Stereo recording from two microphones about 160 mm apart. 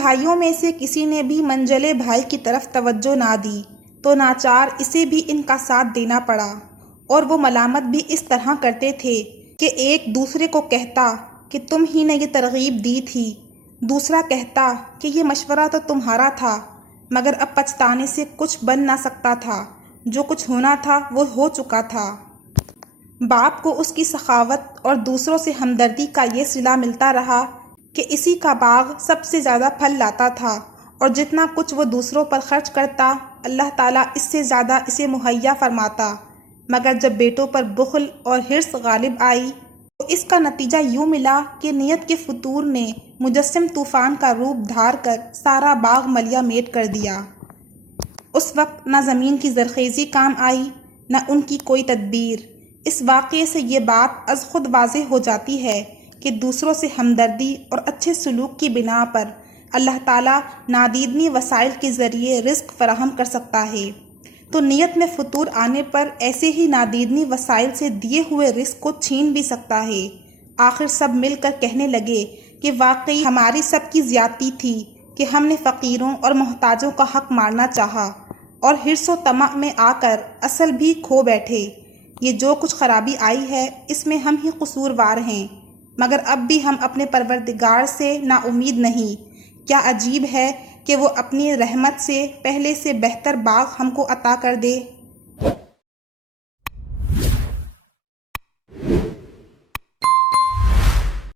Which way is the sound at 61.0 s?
20° right (ahead or behind).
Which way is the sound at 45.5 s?
20° right (ahead or behind).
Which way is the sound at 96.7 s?
Centre (ahead or behind).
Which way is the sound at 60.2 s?
20° right (ahead or behind).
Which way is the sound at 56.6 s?
20° right (ahead or behind).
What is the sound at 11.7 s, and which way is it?
A woman's voice, 15° right (ahead or behind).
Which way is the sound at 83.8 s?
20° right (ahead or behind).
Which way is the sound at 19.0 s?
35° right (ahead or behind).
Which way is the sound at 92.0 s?
25° right (ahead or behind).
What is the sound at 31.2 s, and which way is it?
A woman's voice, 20° right (ahead or behind).